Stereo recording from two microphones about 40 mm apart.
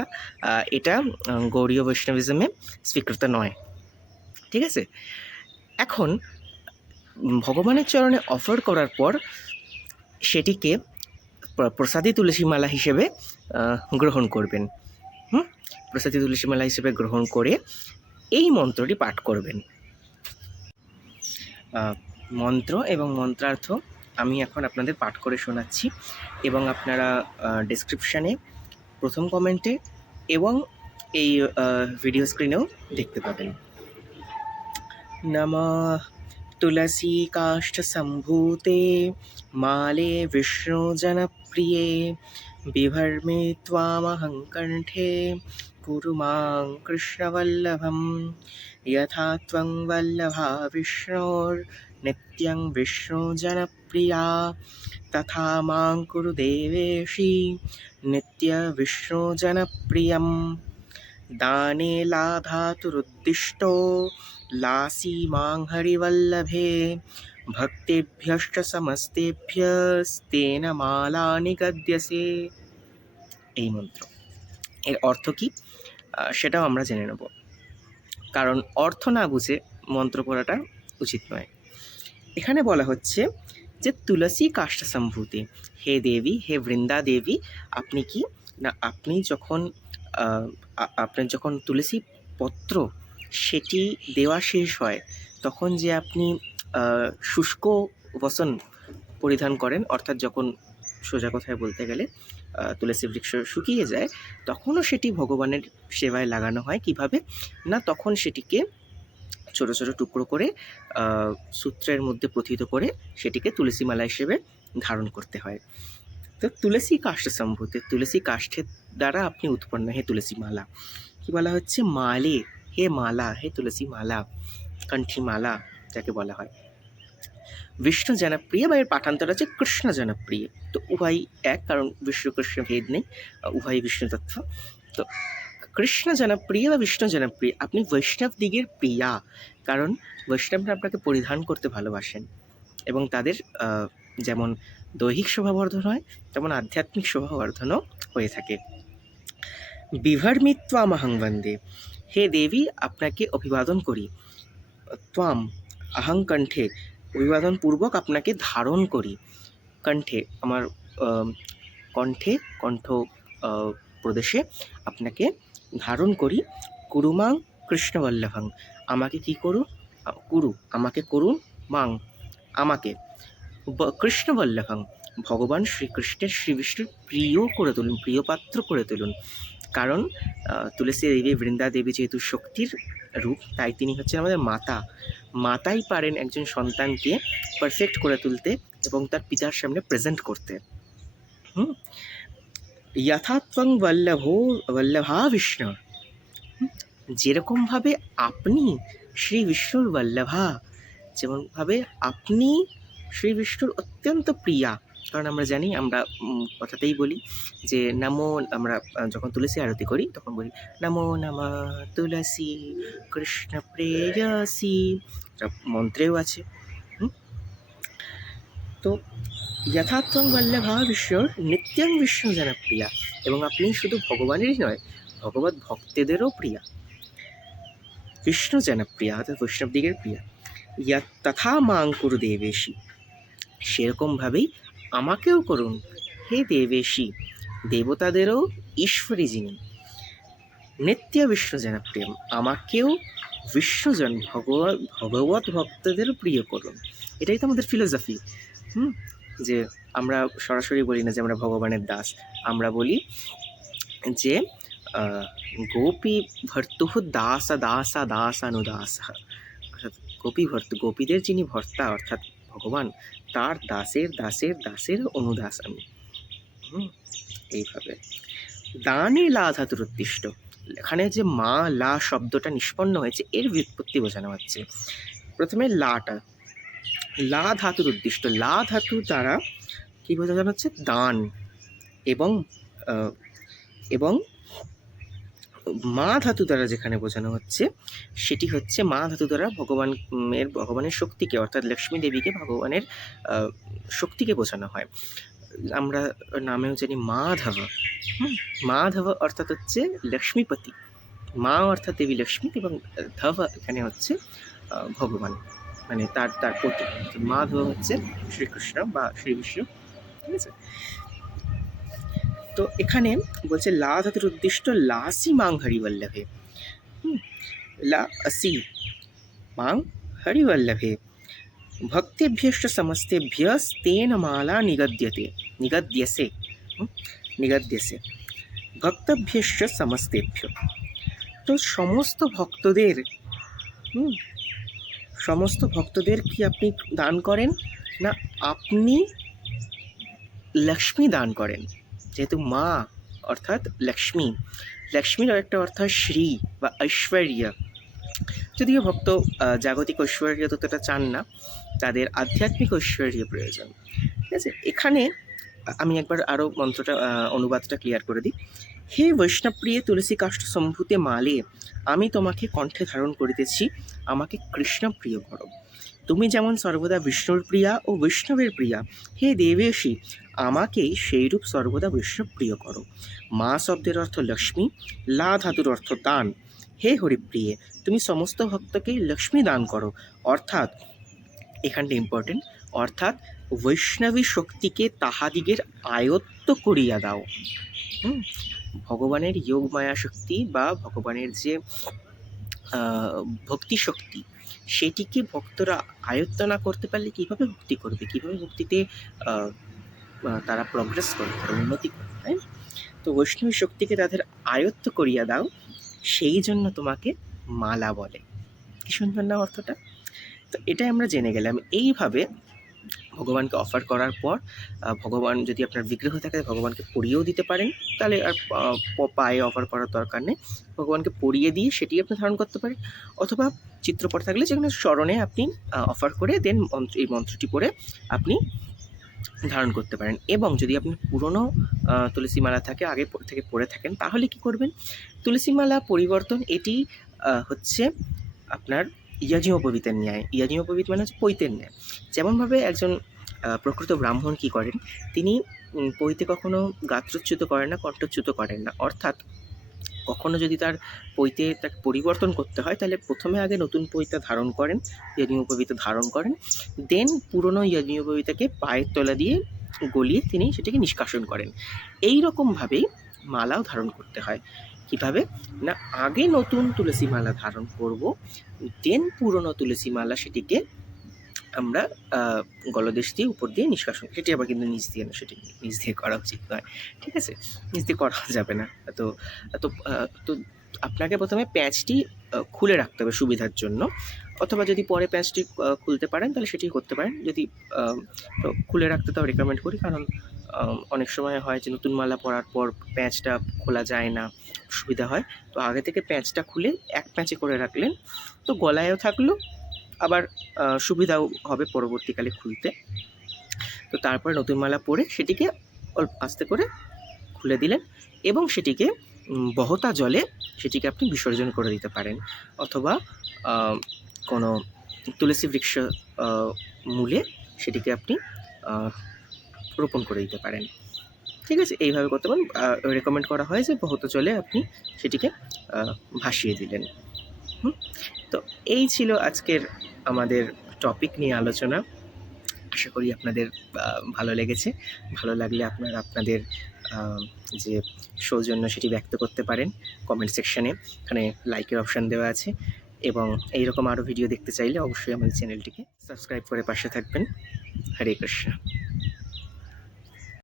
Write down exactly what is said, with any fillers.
এটা গৌড়ীয় বৈষ্ণবিজমে স্বীকৃত নয়। ঠিক আছে, এখন ভগবানের চরণে অফার করার পর সেটিকে প্রসাদী তুলসীমালা হিসেবে গ্রহণ করবেন। হুম প্রসাদী তুলসীমালা হিসেবে গ্রহণ করে এই মন্ত্রটি পাঠ করবেন। মন্ত্র এবং মন্ত্রার্থ আমি এখন আপনাদের পাঠ করে শোনাচ্ছি এবং আপনারা ডেসক্রিপশানে প্রথম কমেন্টে এবং এই ভিডিও স্ক্রিনেও দেখতে পাবেন। নমঃ তুলসী কাষ্ঠ সম্ভূতে মালে বিষ্ণু জনপ্রিয়ে বিভর্মে ত্বামহং কণ্ঠে কুরু মাং কৃষ্ণবল্লভম যথা ত্বং বল্লভা বিষ্ণোর নিত্যং বিষ্ণু জনপ্রিয়া তথা মাং কুরু দেবেশি নিত্য বিষ্ণু জনপ্রিয়ম দানে লাধাতুরুদ্দিష్టো लासी मां हरिवल्लभे भक्तेभ्यश्च समस्तेभ्यस्तेन माला निगद्यसे। এই মন্ত্র এর অর্থ কি সেটাও আমরা জেনে নেব, কারণ অর্থ না বুঝে মন্ত্র পড়াটা উচিত নয়। এখানে বলা হচ্ছে যে তুলসী কাষ্ঠ সম্ভূতে, হে দেবী, হে বৃন্দা দেবী, আপনি কি না আপনি যখন আপনার যখন তুলসী পত্র সেটি দেওয়া শেষ হয় তখন যে আপনি শুষ্ক বসন পরিধান করেন, অর্থাৎ যখন সোজা কথায় বলতে গেলে তুলসী বৃক্ষ শুকিয়ে যায় তখনও সেটি ভগবানের সেবায় লাগানো হয়। কিভাবে না, তখন সেটিকে ছোটো ছোটো টুকরো করে সূত্রের মধ্যে প্রথিত করে সেটিকে তুলসী মালা হিসেবে ধারণ করতে হয়। তো তুলসী কাষ্ঠ সম্ভূতে, তুলসী কাষ্ঠের দ্বারা আপনি উৎপন্ন হে তুলসী মালা। কি বলা হচ্ছে, মালে, হে মালা, হে তুলসী মালা, কণ্ঠী মালা যাকে বলা হয়। বিষ্ণু জনপ্রিয় বা এর পাঠান্তর আছে কৃষ্ণ জনপ্রিয়। তো উভয় এক, কারণ বিষ্ণু কৃষ্ণ ভেদ নেই, উভয় বিষ্ণু তত্ত্ব। তো কৃষ্ণ জনপ্রিয় বা বিষ্ণু জনপ্রিয়, আপনি বৈষ্ণব দিগের প্রিয়া, কারণ বৈষ্ণবরা আপনাকে পরিধান করতে ভালোবাসেন এবং তাদের যেমন দৈহিক শোভাবর্ধন হয় তেমন আধ্যাত্মিক শোভাবর্ধনও হয়ে থাকে। বিভর্মি ত্বামহং বন্দে, হে দেবী আপনাকে অভিবাদন করি। ত্বাম আহং কণ্ঠে, অভিবাদনপূর্বক আপনাকে ধারণ করি। কণ্ঠে আমার কণ্ঠে কণ্ঠ প্রদেশে আপনাকে ধারণ করি। কুরুমাং কৃষ্ণবল্লভং, আমাকে কি করুন, কুরু আমাকে করুন, মাং আমাকে, কৃষ্ণবল্লভং ভগবান শ্রীকৃষ্ণের শ্রীবিষ্ণুর প্রিয় করে তুলুন, প্রিয় পাত্র করে তুলুন। কারণ তুলসী দেবী, বৃন্দা দেবী যেহেতু শক্তির রূপ, তাই তিনি হচ্ছেন আমাদের মাতা। মাতাই পারেন একজন সন্তানকে পারফেক্ট করে তুলতে এবং তার পিতার সামনে প্রেজেন্ট করতে। হুম যথাত্বং বল্লভো বল্লভা বিষ্ণু, যেরকমভাবে আপনি শ্রী বিষ্ণুর বল্লভা, যেমনভাবে আপনি শ্রী বিষ্ণুর অত্যন্ত প্রিয়া। কারণ আমরা জানি, আমরা কথাতেই বলি যে নমো, আমরা যখন তুলসী আরতি করি তখন বলি নমো নমঃ তুলসী কৃষ্ণ প্রেয়সী, মন্ত্রেও আছে। তো যথাত্বং বল্লভা বিষ্ণুর নিত্যং বিষ্ণু জনপ্রিয়া, এবং আপনি শুধু ভগবানেরই নয় ভগবত ভক্তদেরও প্রিয়া। বিষ্ণু জনপ্রিয়া অর্থাৎ বৈষ্ণব দিগের প্রিয়া। তথা মাং কুরু দেবেশী, সেরকমভাবেই আমাকেও করুন হে দেবেশী, দেবতাদেরও ঈশ্বরী যিনি। নিত্য বিষ্ণু জনপ্রিয়, আমাকেও বিষ্ণুজন ভগবত ভগবত ভক্তদেরও প্রিয় করুন। এটাই তো আমাদের ফিলোসফি। হুম যে আমরা সরাসরি বলি না যে আমরা ভগবানের দাস, আমরা বলি যে গোপী ভর্তু দাস দাস দাসানুদাস, অর্থাৎ গোপী ভর্তু, গোপীদের যিনি ভর্তা অর্থাৎ ভগবান, তার দাসের দাসের দাসের অনুদাস আমি। হুম এইভাবে দানে লাধাতুর উদ্দিষ্ট, এখানে যে মা লা শব্দটা নিষ্পন্ন হয়েছে এর ব্যুৎপত্তি বোঝানো হচ্ছে। প্রথমে লাটা, লা ধাতুর উদ্দিষ্ট, লা ধাতু দ্বারা কী বোঝানো হচ্ছে, দান। এবং এবং মা ধাতু দ্বারা যেখানে বোঝানো হচ্ছে সেটি হচ্ছে মা ধাতু দ্বারা ভগবানের ভগবানের শক্তিকে অর্থাৎ লক্ষ্মী দেবীকে ভগবানের শক্তিকে বোঝানো হয়। আমরা নামেও জানি মাধব। হুম মাধব অর্থাৎ হচ্ছে লক্ষ্মীপতি, মা অর্থাৎ দেবী লক্ষ্মী এবং ধব এখানে হচ্ছে ভগবান মানে তার তার পতি। মাধব হচ্ছে শ্রীকৃষ্ণ বা শ্রী বিষ্ণু, ঠিক আছে। তো এখানে বলছে লা ধাতুর উদ্দিষ্ট লাসি মাং হরিবল্লভে, লা আসি মাং হরিবল্লভে ভক্তেভ্যশ্চ সমস্তেভ্য তেন মালা নিগদ্যতে নিগদ্যসে নিগদ্যসে ভক্তভ্যশ্চ সমস্তেভ্য। তো সমস্ত ভক্তদের হুম সমস্ত ভক্তদের কি আপনি দান করেন না আপনি লক্ষ্মী দান করেন। যেহেতু মা অর্থাৎ লক্ষ্মী, লক্ষ্মীর একটা অর্থ শ্রী বা ঐশ্বর্য। যদিও ভক্ত জাগতিক ঐশ্বর্য ততটা চান না, তাদের আধ্যাত্মিক ঐশ্বর্য প্রয়োজন, ঠিক আছে। এখানে আমি একবার আরও মন্ত্রটা অনুবাদটা ক্লিয়ার করে দিই। হে বৈষ্ণবপ্রিয়ে তুলসী কাষ্ঠ সম্ভূতে মালে, আমি তোমাকে কণ্ঠে ধারণ করিতেছি, আমাকে কৃষ্ণপ্রিয় করো। তুমি যেমন সর্বদা বিষ্ণুর প্রিয়া ও বৈষ্ণবের প্রিয়া, হে দেবেশী আমাকে সেইরূপ সর্বদা বৈষ্ণব প্রিয় করো। মা শব্দের অর্থ লক্ষ্মী, লা ধাতুর অর্থ দান। হে হরিপ্রিয়ে তুমি সমস্ত ভক্তকে লক্ষ্মী দান করো, অর্থাৎ এখানটা ইম্পর্টেন্ট, অর্থাৎ বৈষ্ণবী শক্তিকে তাহাদিগের আয়ত্ত করিয়া দাও। হুম ভগবানের যোগ মায়া শক্তি বা ভগবানের যে ভক্তি শক্তি সেটিকে ভক্তরা আয়ত্ত না করতে পারলে কীভাবে ভক্তি করবে, কীভাবে ভক্তিতে তারা প্রগ্রেস করবে, উন্নতি করবে, তাই না? তো বৈষ্ণবী শক্তিকে তাদের আয়ত্ত করিয়া দাও, সেই জন্য তোমাকে মালা বলে। কি সুন্দর না অর্থটা? তো এটাই আমরা জেনে গেলাম। এইভাবে ভগবানকে অফার করার পর ভগবান যদি আপনার বিগ্রহ থাকে ভগবানকে পরিয়েও দিতে পারেন, তাহলে আর পায়ে অফার করার দরকার নেই, ভগবানকে পরিয়ে দিয়ে সেটি আপনি ধারণ করতে পারেন। অথবা চিত্রপট থাকলে যেখানে স্মরণে আপনি অফার করে দেন মন্ত্র এই মন্ত্রটি পড়ে আপনি ধারণ করতে পারেন। এবং যদি আপনি পুরনো তুলসী মালা থাকে আগে থেকে পড়ে থাকেন তাহলে কি করবেন, তুলসী মালা পরিবর্তন এটি হচ্ছে আপনার ইয়াজিমোপবীতের ন্যায়। ইয়াজিমোপবীত মানে হচ্ছে পৈতের ন্যায়। যেমনভাবে একজন প্রকৃত ব্রাহ্মণ কী করেন, তিনি পৈতে কখনো গাত্রচ্যুত করেন না, কণ্ঠচ্যুত করেন না। অর্থাৎ কখনো যদি তার পৈতে তাকে পরিবর্তন করতে হয় তাহলে প্রথমে আগে নতুন পৈতা ধারণ করেন, ইয়াজিমোপবীত ধারণ করেন, দেন পুরনো ইয়াজিমোপবীতকে পায়ের তলা দিয়ে গলিয়ে তিনি সেটাকে নিষ্কাশন করেন। এই রকমভাবেই মালাও ধারণ করতে হয়। কীভাবে না, আগে নতুন তুলসী মালা ধারণ করব, দেন পুরনো তুলসী মালা সেটিকে আমরা গলদেশ দিয়ে উপর দিয়ে নিষ্কাশন, সেটি আবার কিন্তু নিচ দিয়ে না, সেটি নিচ দিয়ে করা উচিত নয়, ঠিক আছে, নিচ দিয়ে করা যাবে না। তো তো তো আপনাকে প্রথমে প্যাঁচটি খুলে রাখতে হবে সুবিধার জন্য, অথবা যদি পরে প্যাঁচটি খুলতে পারেন তাহলে সেটি করতে পারেন। যদি তো খুলে রাখতে তাও রেকমেন্ড করি, কারণ অনেক সময় হয় যে নতুন মালা পরার পর প্যাঁচটা খোলা যায় না, সুবিধা হয়। তো আগে থেকে প্যাঁচটা খুলে এক প্যাঁচে করে রাখলেন, তো গলায়ও থাকলো, আবার সুবিধাও হবে পরবর্তীকালে খুলতে। তো তারপরে নতুন মালা পরে সেটিকে অল্প আস্তে করে খুলে দিলেন এবং সেটিকে বহতা জলে সেটিকে আপনি বিসর্জন করে দিতে পারেন, অথবা কোনো তুলসী বৃক্ষ মূলে সেটিকে আপনি রোপণ করে দিতে পারেন, ঠিক আছে। এইভাবে করতে পারেন। রেকমেন্ড করা হয় যে বহতা জলে আপনি সেটিকে ভাসিয়ে দিলেন। হুম তো এই ছিল আজকের আমাদের টপিক নিয়ে আলোচনা। আশা করি আপনাদের ভালো লেগেছে। ভালো লাগলে আপনারা আপনাদের যে সৌজন্য সেটি ব্যক্ত করতে পারেন কমেন্ট সেকশানে, এখানে লাইকের অপশান দেওয়া আছে। এবং এইরকম আরও ভিডিও দেখতে চাইলে অবশ্যই আমাদের চ্যানেলটিকে সাবস্ক্রাইব করে পাশে থাকবেন। হরে কৃষ্ণ।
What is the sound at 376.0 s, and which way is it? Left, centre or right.
Speech, centre.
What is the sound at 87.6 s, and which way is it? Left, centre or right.
Speech, centre.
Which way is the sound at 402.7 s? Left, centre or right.
Centre.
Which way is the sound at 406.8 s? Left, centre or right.
Centre.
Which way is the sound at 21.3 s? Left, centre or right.
Centre.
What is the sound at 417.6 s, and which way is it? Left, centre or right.
Speech, centre.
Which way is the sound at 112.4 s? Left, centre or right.
Centre.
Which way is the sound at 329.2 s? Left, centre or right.
Centre.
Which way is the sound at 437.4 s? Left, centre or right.
Centre.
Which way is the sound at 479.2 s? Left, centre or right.
Centre.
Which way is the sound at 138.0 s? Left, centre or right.
Left.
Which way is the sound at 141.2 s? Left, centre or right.
Left.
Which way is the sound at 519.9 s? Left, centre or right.
Centre.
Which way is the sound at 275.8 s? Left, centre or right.
Centre.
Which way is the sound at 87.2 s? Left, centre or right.
Left.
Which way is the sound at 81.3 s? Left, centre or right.
Centre.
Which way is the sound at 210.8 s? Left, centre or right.
Left.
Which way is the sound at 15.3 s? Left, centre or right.
Left.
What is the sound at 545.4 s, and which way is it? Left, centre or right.
Speech, centre.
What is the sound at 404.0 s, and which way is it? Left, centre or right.
A man's voice, centre.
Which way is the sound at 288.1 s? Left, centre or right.
Centre.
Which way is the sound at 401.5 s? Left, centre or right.
Centre.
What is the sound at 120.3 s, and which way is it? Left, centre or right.
Speech, centre.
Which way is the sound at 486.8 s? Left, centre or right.
Centre.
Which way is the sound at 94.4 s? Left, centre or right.
Left.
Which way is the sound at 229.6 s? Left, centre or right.
Centre.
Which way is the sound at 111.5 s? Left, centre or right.
Left.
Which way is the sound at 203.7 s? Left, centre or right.
Left.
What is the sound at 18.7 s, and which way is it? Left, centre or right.
Speech, left.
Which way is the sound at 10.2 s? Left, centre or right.
Left.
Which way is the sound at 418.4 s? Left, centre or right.
Centre.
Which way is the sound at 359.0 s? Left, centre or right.
Centre.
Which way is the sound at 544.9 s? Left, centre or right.
Left.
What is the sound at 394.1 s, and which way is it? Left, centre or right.
Speech, centre.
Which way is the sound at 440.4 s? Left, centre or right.
Left.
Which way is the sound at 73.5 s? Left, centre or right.
Centre.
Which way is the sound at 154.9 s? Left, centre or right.
Centre.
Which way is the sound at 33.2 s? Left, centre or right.
Centre.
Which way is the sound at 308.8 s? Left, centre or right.
Centre.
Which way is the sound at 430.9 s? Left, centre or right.
Left.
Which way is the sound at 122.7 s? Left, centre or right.
Centre.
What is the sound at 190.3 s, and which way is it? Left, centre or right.
Speech, centre.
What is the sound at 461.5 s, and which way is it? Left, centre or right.
Speech, centre.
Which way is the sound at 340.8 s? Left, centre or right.
Left.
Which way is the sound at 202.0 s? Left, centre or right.
Centre.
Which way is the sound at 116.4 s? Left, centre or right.
Centre.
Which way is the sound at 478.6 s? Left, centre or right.
Centre.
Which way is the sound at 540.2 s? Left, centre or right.
Centre.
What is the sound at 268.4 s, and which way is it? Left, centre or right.
Bird, centre.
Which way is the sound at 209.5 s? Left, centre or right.
Centre.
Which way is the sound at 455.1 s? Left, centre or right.
Centre.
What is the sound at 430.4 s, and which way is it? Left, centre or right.
Speech, centre.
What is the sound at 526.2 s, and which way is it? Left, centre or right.
Speech, centre.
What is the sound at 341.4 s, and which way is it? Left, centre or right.
Speech, centre.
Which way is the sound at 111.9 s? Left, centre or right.
Centre.